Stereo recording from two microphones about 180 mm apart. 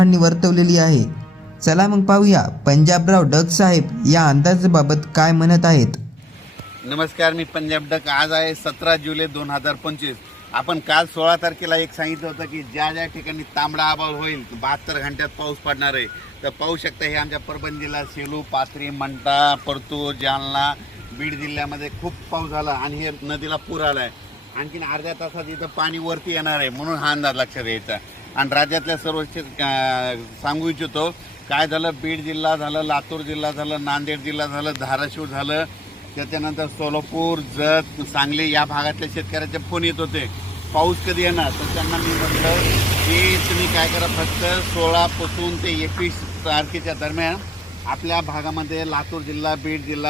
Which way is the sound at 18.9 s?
5° left (ahead or behind).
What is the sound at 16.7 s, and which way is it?
Speech, 80° left.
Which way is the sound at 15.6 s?
75° left (ahead or behind).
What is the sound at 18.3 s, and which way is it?
Speech, 25° left (ahead or behind).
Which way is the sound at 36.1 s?
15° left (ahead or behind).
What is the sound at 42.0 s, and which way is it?
Speech, 45° left (ahead or behind).